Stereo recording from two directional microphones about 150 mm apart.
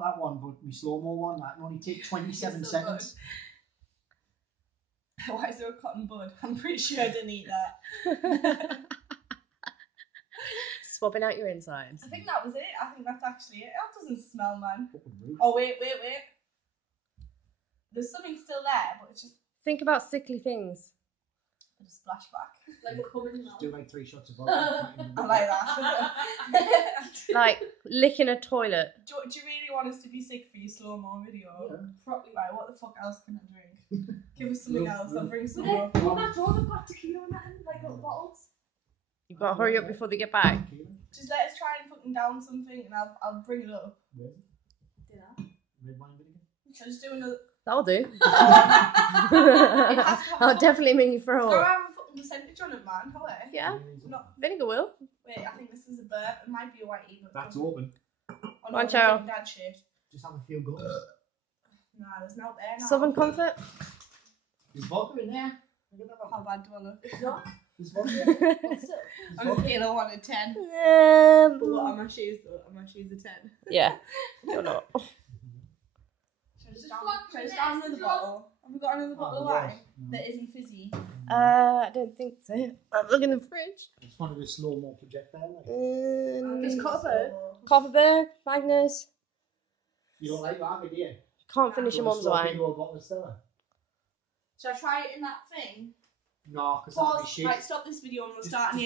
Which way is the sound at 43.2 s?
15° left (ahead or behind).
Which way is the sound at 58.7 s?
15° left (ahead or behind).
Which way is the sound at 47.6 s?
15° left (ahead or behind).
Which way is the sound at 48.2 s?
30° left (ahead or behind).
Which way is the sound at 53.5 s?
15° left (ahead or behind).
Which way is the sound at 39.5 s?
15° left (ahead or behind).